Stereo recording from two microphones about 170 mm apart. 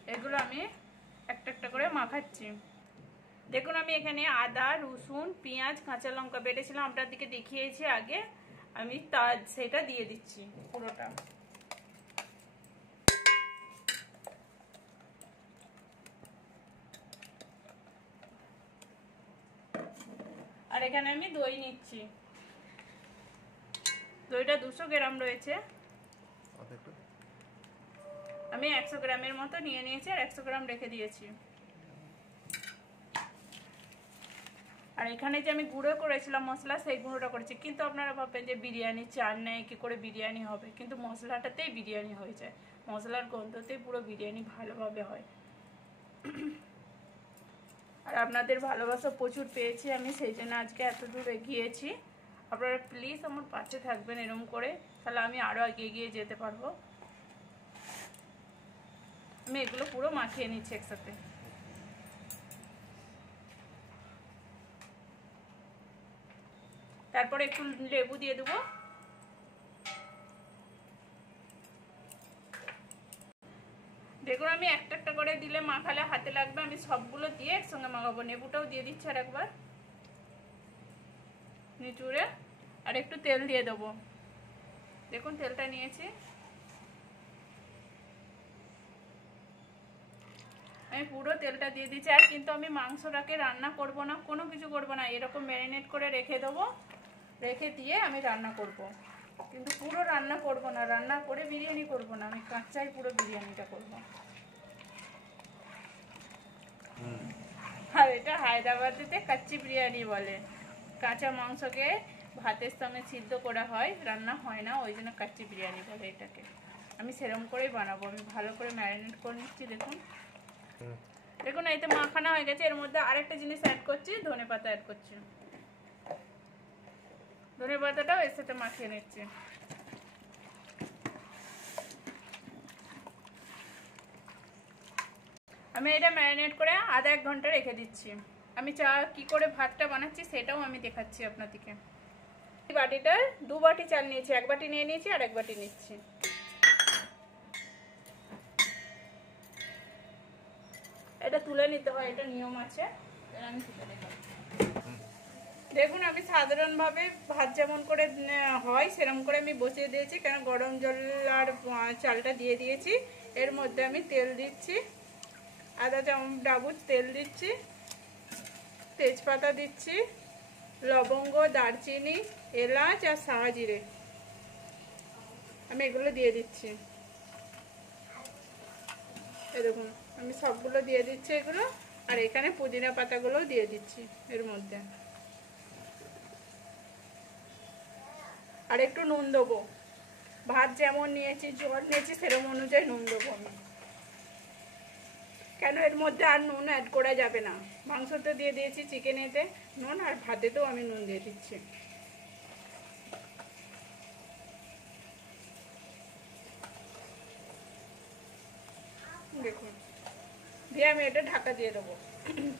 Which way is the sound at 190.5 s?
65° right (ahead or behind).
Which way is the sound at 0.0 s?
5° left (ahead or behind).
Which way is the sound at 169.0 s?
75° right (ahead or behind).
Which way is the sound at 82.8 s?
5° left (ahead or behind).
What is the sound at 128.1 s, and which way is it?
Speech, 10° right (ahead or behind).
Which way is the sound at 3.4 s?
5° left (ahead or behind).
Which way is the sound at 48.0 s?
Centre (ahead or behind).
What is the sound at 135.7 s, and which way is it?
A woman's voice, 15° left (ahead or behind).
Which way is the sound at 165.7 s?
80° right.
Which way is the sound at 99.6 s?
15° right (ahead or behind).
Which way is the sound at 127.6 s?
5° left (ahead or behind).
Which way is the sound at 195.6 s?
60° right (ahead or behind).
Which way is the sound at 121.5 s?
Centre (ahead or behind).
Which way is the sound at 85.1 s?
10° right (ahead or behind).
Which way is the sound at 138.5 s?
Centre (ahead or behind).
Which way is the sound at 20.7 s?
30° left (ahead or behind).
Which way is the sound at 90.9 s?
15° right (ahead or behind).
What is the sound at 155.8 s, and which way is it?
A woman's voice, 65° right (ahead or behind).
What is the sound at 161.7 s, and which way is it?
A woman's voice, 70° right (ahead or behind).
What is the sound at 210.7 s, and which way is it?
A woman's voice, 55° right (ahead or behind).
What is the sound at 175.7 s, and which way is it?
Speech, 55° right (ahead or behind).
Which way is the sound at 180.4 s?
60° right (ahead or behind).